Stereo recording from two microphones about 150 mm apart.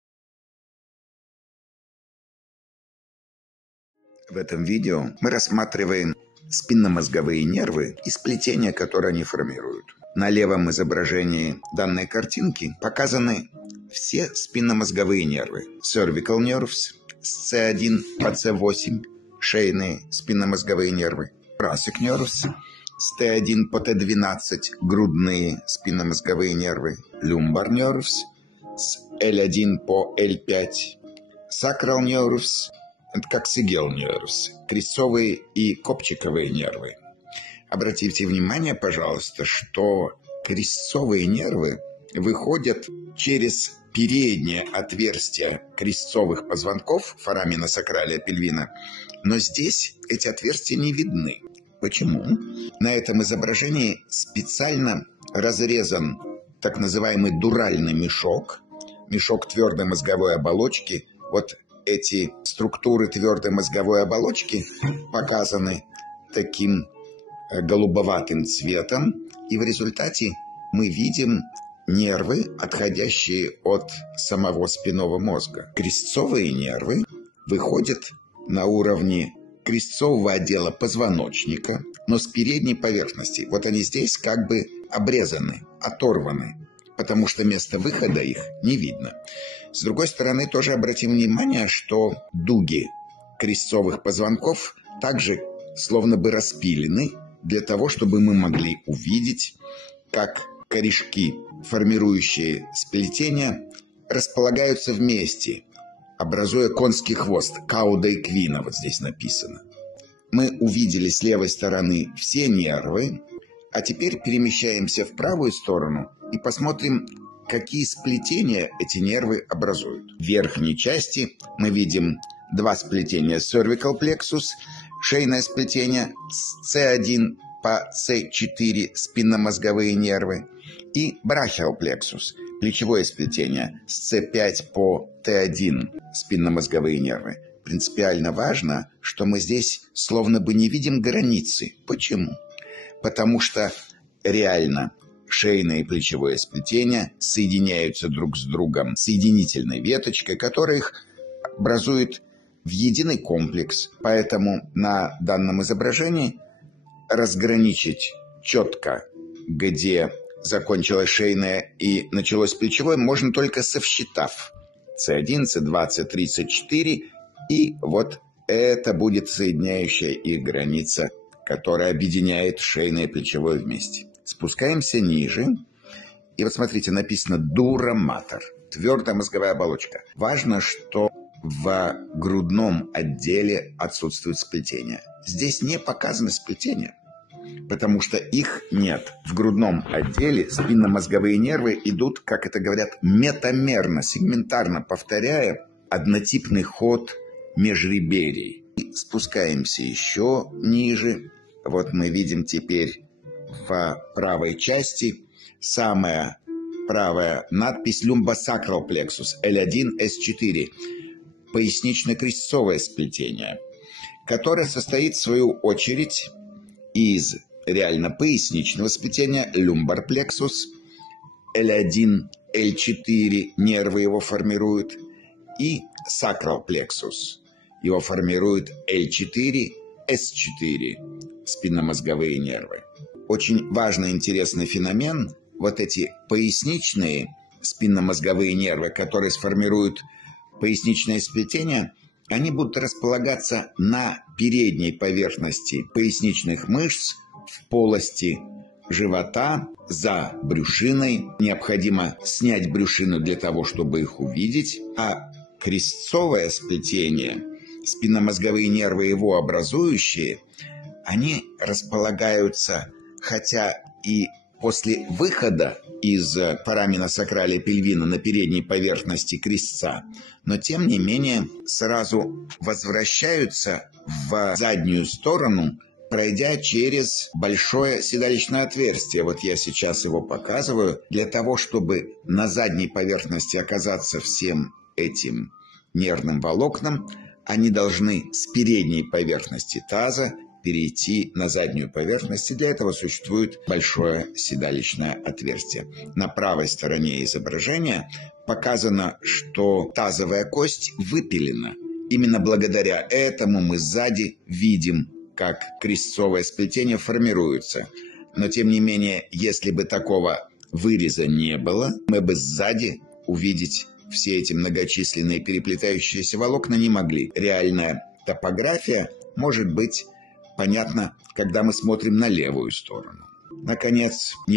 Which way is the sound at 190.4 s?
Centre (ahead or behind).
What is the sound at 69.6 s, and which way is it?
Speech, 25° left (ahead or behind).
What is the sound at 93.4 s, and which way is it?
Speech, 30° left (ahead or behind).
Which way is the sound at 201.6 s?
15° left (ahead or behind).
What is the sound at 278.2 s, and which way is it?
Speech, 30° left (ahead or behind).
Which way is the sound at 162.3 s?
5° left (ahead or behind).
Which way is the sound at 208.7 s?
30° left (ahead or behind).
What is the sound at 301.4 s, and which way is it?
Speech, 35° left (ahead or behind).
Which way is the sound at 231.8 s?
35° left (ahead or behind).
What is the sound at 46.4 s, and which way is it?
A man's voice, 25° left (ahead or behind).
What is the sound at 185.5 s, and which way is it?
A man's voice, 20° left (ahead or behind).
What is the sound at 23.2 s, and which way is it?
Speech, 15° left (ahead or behind).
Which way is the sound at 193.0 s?
5° left (ahead or behind).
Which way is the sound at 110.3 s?
20° left (ahead or behind).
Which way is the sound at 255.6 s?
30° left (ahead or behind).